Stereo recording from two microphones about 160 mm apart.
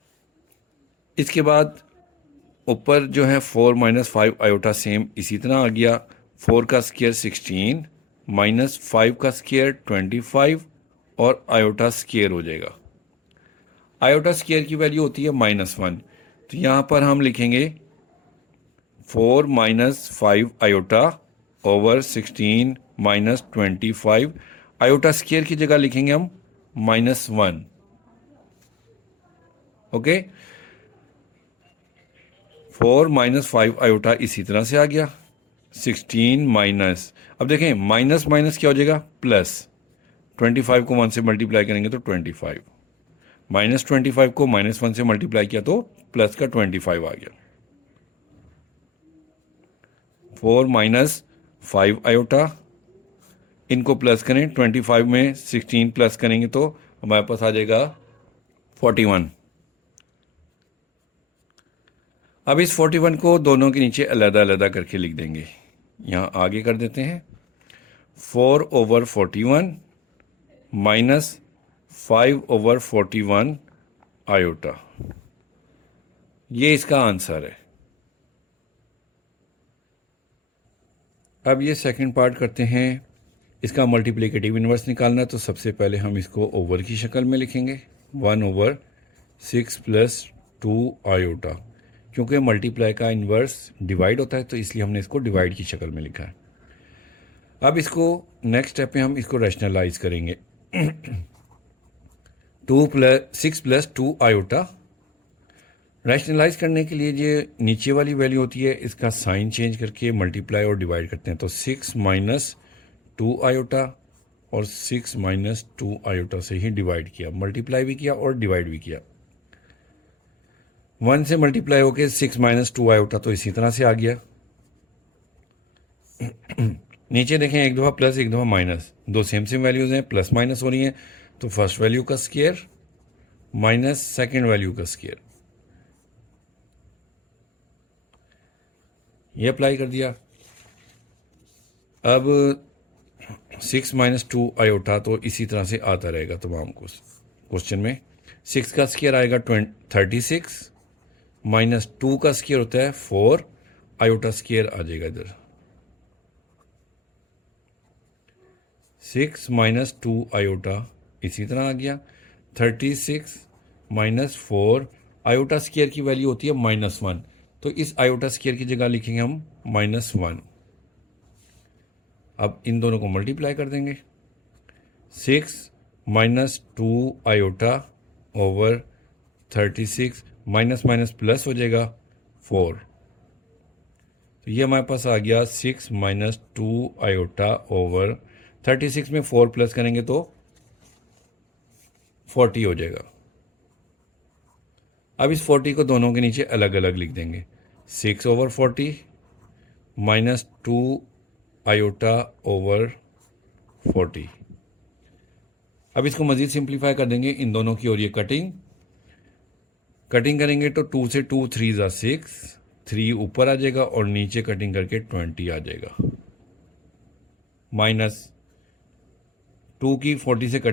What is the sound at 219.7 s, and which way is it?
A man's voice, 50° left (ahead or behind).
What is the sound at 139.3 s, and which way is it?
A man's voice, 50° left (ahead or behind).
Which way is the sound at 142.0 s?
60° left (ahead or behind).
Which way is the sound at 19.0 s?
65° left (ahead or behind).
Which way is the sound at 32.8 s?
65° left (ahead or behind).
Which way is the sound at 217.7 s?
55° left (ahead or behind).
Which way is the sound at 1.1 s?
65° left (ahead or behind).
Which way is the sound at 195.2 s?
50° left (ahead or behind).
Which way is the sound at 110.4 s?
65° left (ahead or behind).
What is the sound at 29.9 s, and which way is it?
A man's voice, 65° left (ahead or behind).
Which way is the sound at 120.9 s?
65° left (ahead or behind).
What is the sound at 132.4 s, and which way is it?
Speech, 65° left (ahead or behind).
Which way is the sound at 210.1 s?
65° left (ahead or behind).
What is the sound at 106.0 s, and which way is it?
Speech, 65° left (ahead or behind).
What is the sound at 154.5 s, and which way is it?
Speech, 65° left (ahead or behind).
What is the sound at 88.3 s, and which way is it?
Speech, 80° left.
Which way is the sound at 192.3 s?
45° left (ahead or behind).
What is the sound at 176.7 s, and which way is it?
Speech, 65° left (ahead or behind).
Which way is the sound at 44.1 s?
55° left (ahead or behind).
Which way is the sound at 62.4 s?
55° left (ahead or behind).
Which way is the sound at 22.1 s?
60° left (ahead or behind).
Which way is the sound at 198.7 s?
65° left (ahead or behind).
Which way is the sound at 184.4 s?
60° left (ahead or behind).